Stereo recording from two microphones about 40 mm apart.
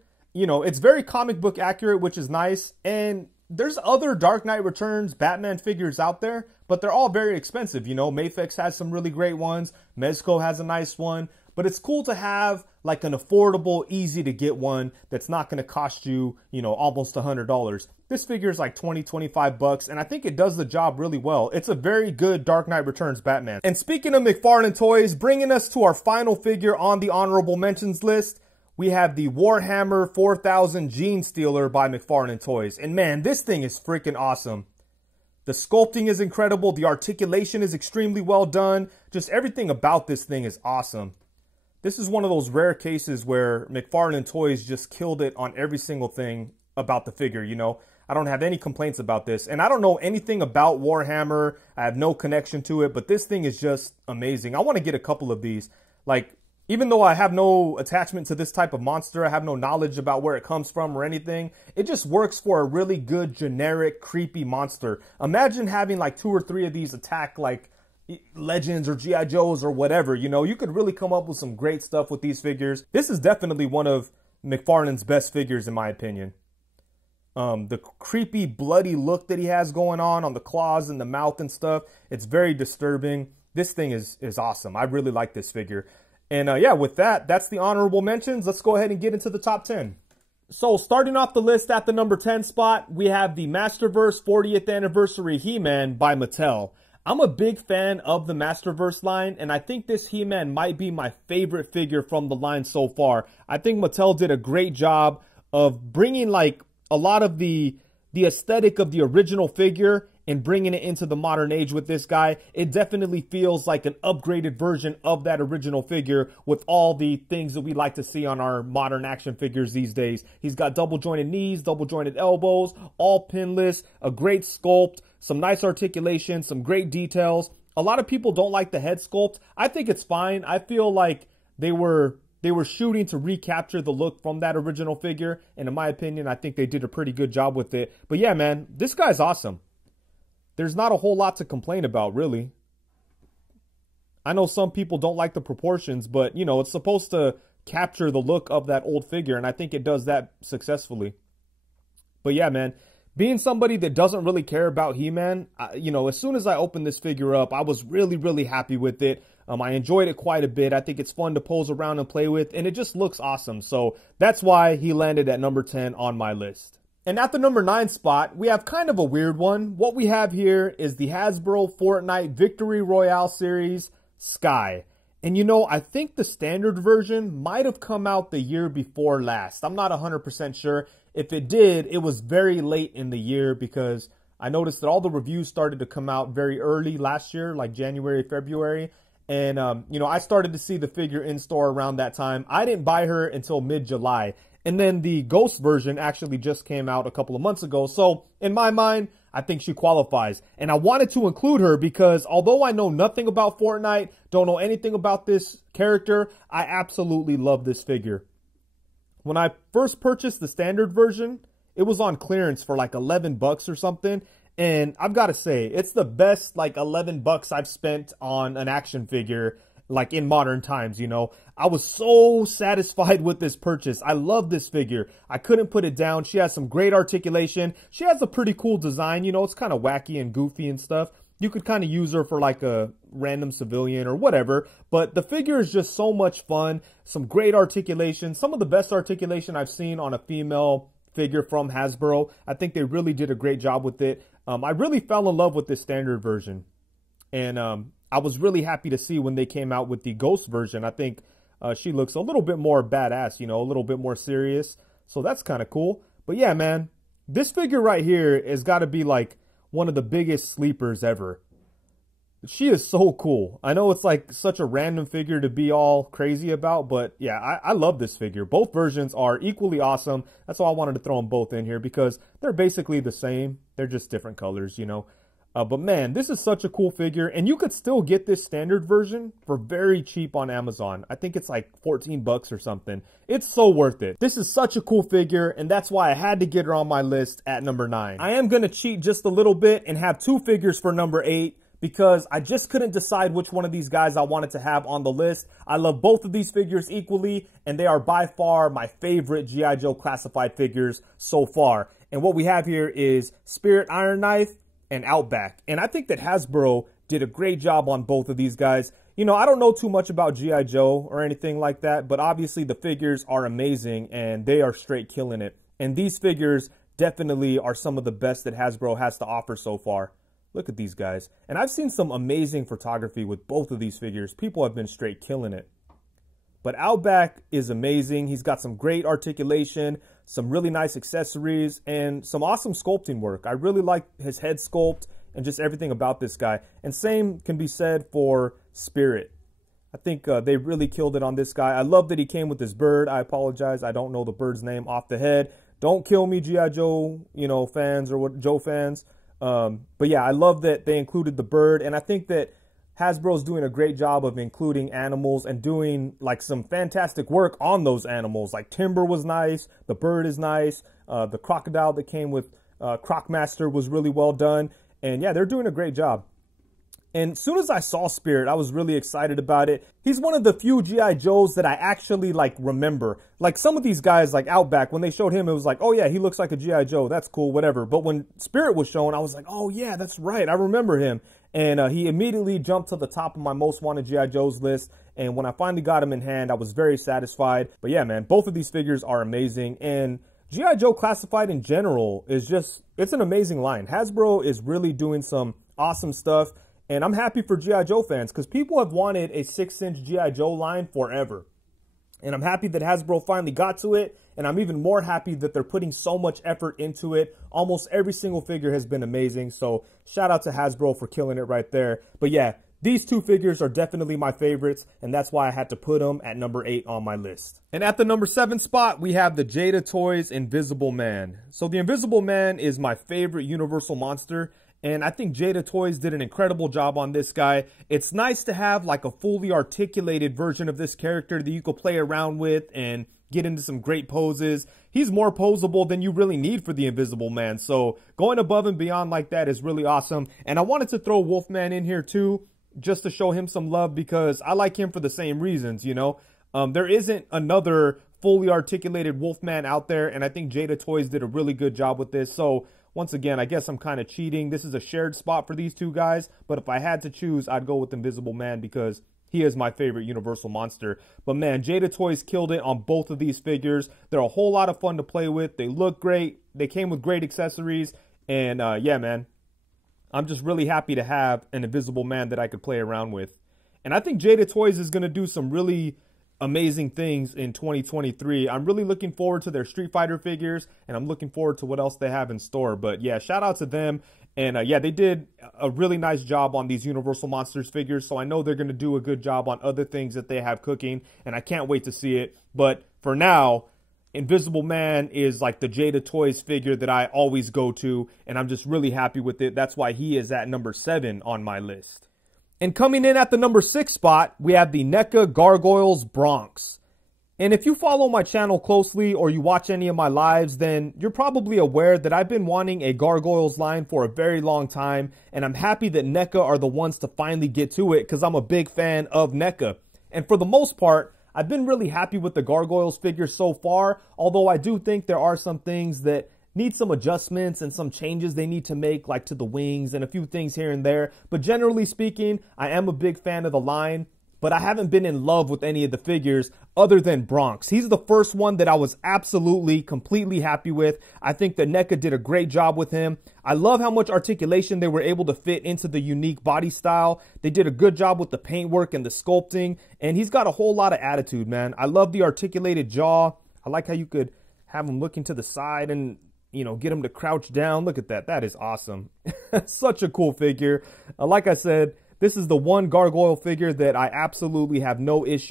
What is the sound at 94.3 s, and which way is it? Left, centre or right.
A man's voice, right.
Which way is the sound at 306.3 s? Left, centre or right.
Right.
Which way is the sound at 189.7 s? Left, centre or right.
Right.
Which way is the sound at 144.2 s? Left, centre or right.
Right.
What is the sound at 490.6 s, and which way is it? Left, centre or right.
Speech, right.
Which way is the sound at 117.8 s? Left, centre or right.
Right.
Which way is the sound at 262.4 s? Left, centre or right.
Right.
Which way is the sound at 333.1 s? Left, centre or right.
Right.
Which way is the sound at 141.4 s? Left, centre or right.
Right.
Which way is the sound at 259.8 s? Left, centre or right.
Right.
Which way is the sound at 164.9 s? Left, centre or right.
Right.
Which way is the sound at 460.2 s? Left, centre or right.
Right.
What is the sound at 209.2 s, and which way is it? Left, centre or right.
Speech, right.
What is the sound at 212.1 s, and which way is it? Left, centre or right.
Speech, right.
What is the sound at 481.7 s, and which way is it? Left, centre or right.
Speech, right.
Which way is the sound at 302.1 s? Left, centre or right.
Right.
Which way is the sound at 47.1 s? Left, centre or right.
Right.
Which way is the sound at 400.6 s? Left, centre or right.
Right.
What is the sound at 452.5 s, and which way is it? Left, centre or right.
Speech, right.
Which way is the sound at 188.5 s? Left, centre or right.
Right.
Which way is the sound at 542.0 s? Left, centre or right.
Right.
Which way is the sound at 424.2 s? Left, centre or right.
Right.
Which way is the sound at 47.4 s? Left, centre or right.
Right.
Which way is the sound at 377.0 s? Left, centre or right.
Right.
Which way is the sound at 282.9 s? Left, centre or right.
Right.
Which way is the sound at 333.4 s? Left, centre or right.
Right.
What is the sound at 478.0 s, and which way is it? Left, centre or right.
Speech, right.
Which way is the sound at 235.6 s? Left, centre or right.
Right.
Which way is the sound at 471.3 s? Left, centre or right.
Right.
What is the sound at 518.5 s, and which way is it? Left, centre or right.
Speech, right.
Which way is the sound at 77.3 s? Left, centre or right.
Right.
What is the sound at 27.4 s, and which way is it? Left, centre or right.
Speech, right.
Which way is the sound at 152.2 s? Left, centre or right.
Right.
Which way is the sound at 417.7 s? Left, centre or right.
Right.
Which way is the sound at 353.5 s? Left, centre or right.
Right.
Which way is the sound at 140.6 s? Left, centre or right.
Right.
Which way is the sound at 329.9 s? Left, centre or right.
Right.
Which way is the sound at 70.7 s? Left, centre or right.
Right.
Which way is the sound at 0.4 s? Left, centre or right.
Right.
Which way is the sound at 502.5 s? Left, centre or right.
Right.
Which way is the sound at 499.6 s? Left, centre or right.
Right.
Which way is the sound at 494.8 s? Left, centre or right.
Right.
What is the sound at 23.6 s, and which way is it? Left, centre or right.
Speech, right.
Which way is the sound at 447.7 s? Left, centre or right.
Right.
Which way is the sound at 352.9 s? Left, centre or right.
Right.